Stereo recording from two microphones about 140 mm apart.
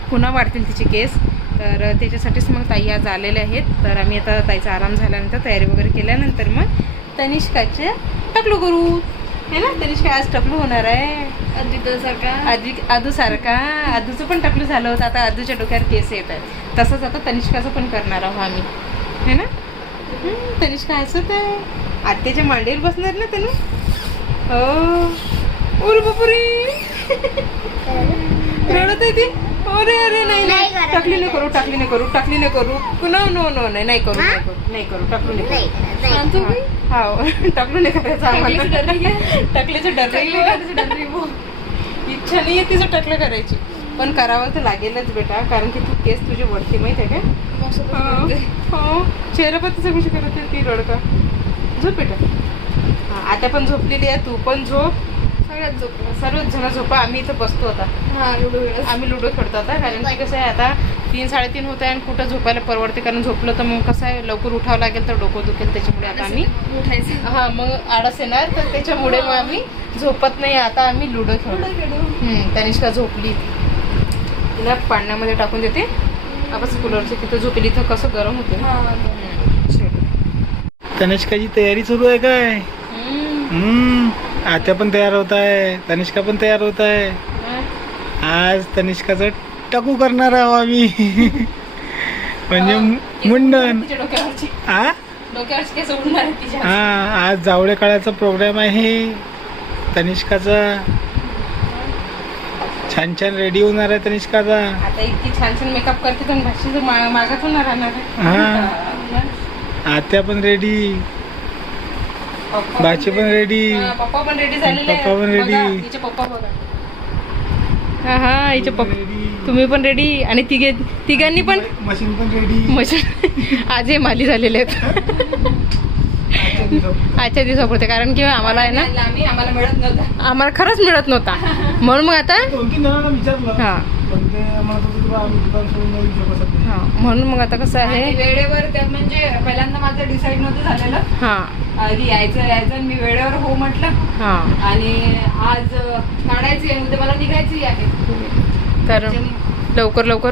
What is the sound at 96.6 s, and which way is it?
Speech, 10° left (ahead or behind).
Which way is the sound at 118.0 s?
5° right (ahead or behind).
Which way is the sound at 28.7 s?
25° left (ahead or behind).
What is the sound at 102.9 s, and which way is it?
Speech, 5° left (ahead or behind).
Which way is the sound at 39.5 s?
50° left (ahead or behind).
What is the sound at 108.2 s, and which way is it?
Speech, 10° left (ahead or behind).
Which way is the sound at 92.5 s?
5° left (ahead or behind).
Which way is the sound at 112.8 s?
10° left (ahead or behind).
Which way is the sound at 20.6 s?
25° left (ahead or behind).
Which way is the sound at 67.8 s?
40° left (ahead or behind).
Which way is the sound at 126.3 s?
10° left (ahead or behind).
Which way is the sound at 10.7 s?
10° left (ahead or behind).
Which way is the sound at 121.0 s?
5° left (ahead or behind).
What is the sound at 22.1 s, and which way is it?
A woman's voice, 20° left (ahead or behind).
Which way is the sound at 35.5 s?
15° right (ahead or behind).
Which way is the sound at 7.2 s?
20° left (ahead or behind).